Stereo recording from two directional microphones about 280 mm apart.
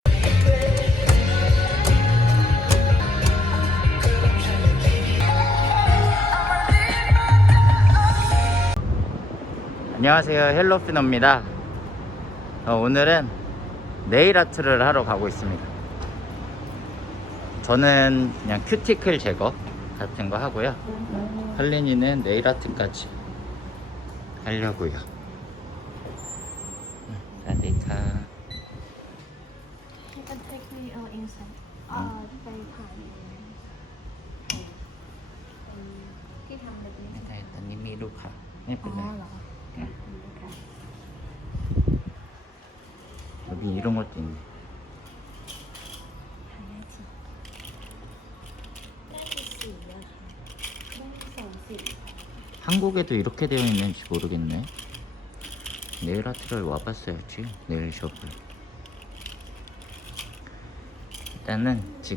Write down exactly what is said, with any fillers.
안녕하세요, 헬로피노입니다. 어, 오늘은 네일 아트를 하러 가고 있습니다. 저는 그냥 큐티클 제거 같은 거 하고요, 할린이는 네일 아트까지 하려고요. 따뜻하. 일단 님이 루카. 여기 이런 것도 있네. 한국에도 이렇게 되어 있는지 모르겠네. 네일 아트를 와봤어야지, 네일 숍을. 일단은 지금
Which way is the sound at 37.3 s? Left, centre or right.
Centre.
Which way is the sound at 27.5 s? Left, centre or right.
Centre.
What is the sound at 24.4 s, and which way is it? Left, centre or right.
Speech, centre.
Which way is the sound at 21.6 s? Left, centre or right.
Centre.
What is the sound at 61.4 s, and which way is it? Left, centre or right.
Speech, centre.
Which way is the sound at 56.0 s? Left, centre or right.
Centre.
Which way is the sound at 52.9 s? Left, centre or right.
Centre.